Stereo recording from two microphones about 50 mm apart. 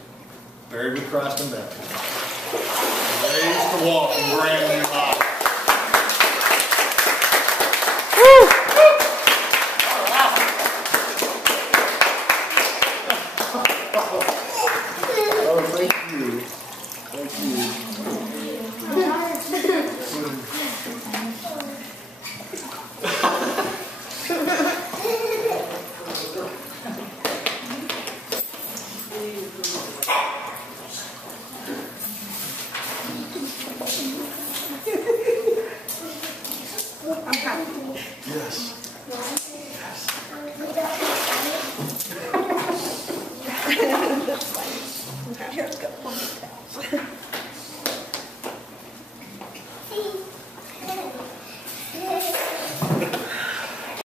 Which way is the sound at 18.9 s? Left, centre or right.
Centre.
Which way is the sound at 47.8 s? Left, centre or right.
Left.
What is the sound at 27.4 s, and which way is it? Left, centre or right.
Tap, left.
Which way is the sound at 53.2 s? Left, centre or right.
Centre.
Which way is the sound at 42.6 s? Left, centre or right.
Centre.